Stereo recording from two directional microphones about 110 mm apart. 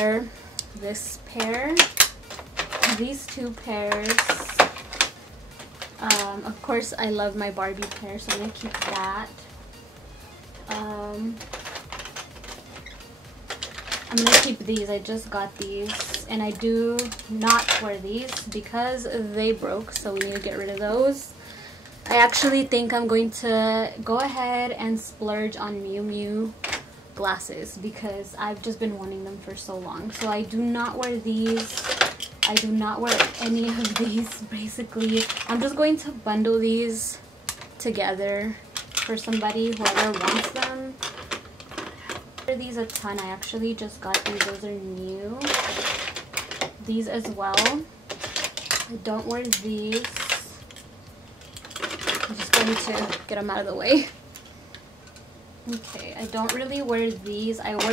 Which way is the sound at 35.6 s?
20° right (ahead or behind).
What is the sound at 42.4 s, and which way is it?
Speech, 25° right (ahead or behind).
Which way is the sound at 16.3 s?
25° right (ahead or behind).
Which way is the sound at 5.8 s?
10° right (ahead or behind).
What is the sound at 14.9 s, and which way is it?
Speech, 25° right (ahead or behind).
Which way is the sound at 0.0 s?
30° right (ahead or behind).